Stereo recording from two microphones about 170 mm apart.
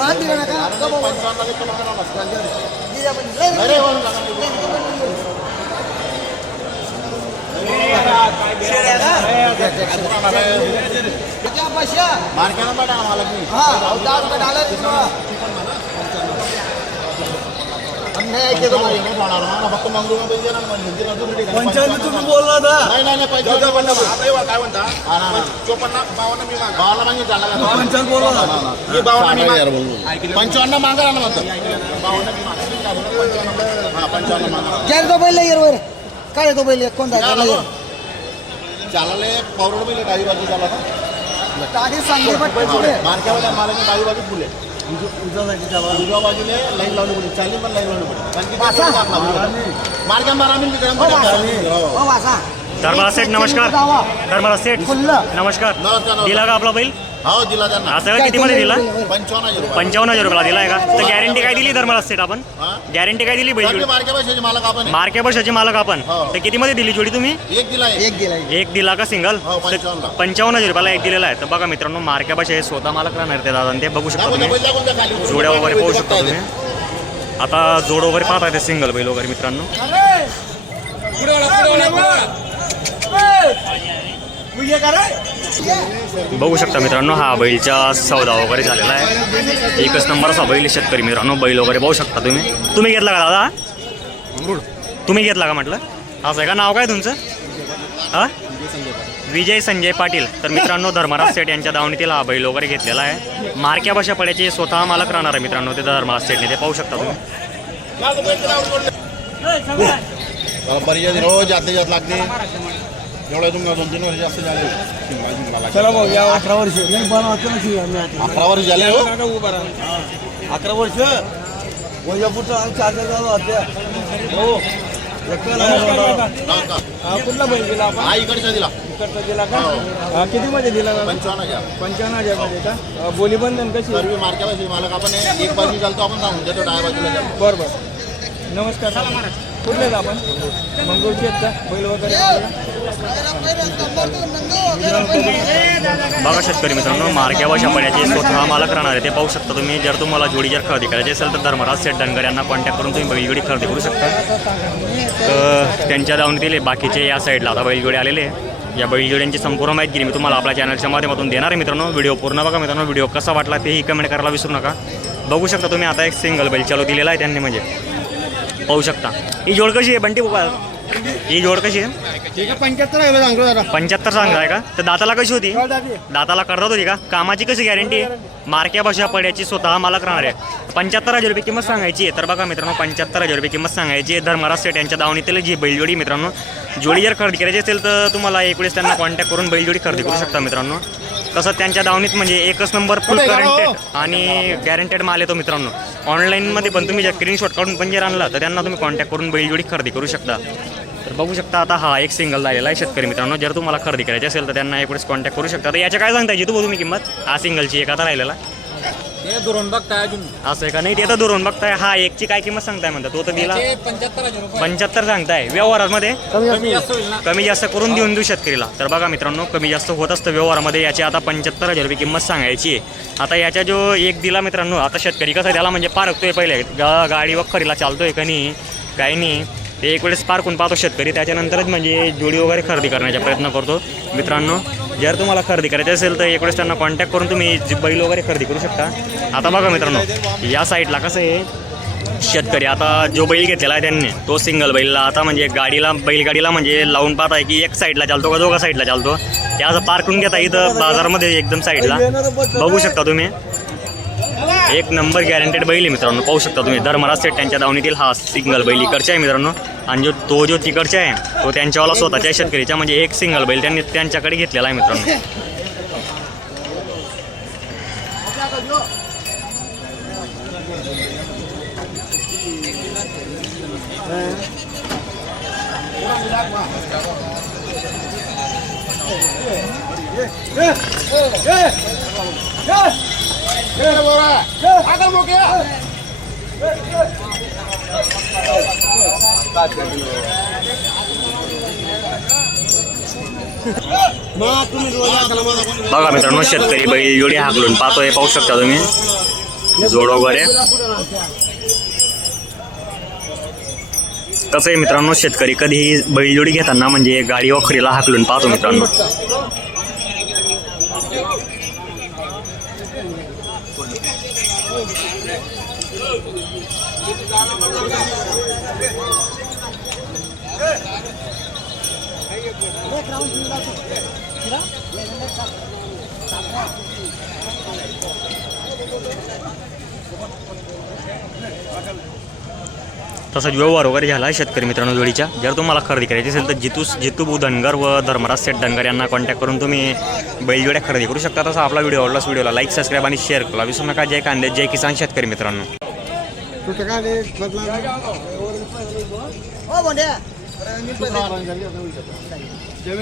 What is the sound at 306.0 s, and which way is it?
Speech, 5° right (ahead or behind).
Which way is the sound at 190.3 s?
5° right (ahead or behind).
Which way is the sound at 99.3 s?
Centre (ahead or behind).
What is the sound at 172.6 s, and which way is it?
Speech, 90° right.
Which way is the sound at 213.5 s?
30° left (ahead or behind).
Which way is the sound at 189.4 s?
15° right (ahead or behind).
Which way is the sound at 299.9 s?
5° right (ahead or behind).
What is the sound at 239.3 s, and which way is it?
Speech, centre (ahead or behind).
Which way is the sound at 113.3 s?
65° right (ahead or behind).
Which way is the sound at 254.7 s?
5° left (ahead or behind).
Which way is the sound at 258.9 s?
Centre (ahead or behind).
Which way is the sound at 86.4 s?
Centre (ahead or behind).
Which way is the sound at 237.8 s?
20° left (ahead or behind).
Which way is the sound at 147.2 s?
Centre (ahead or behind).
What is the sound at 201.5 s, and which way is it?
Speech, 15° right (ahead or behind).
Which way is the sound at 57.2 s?
15° right (ahead or behind).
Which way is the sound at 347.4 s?
20° right (ahead or behind).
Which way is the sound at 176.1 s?
5° right (ahead or behind).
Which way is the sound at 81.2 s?
80° right.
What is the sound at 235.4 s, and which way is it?
Speech, 15° left (ahead or behind).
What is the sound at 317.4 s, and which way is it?
Jingle bell, 35° left (ahead or behind).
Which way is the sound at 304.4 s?
5° right (ahead or behind).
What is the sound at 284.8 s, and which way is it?
Speech, 50° left (ahead or behind).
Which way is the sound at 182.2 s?
Centre (ahead or behind).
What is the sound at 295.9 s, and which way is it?
Speech, 5° right (ahead or behind).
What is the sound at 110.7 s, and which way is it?
Speech, 70° right (ahead or behind).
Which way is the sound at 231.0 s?
10° left (ahead or behind).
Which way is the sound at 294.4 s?
35° left (ahead or behind).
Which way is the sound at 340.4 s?
5° right (ahead or behind).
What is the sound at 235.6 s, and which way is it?
Speech, centre (ahead or behind).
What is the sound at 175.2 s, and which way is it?
A man's voice, 20° right (ahead or behind).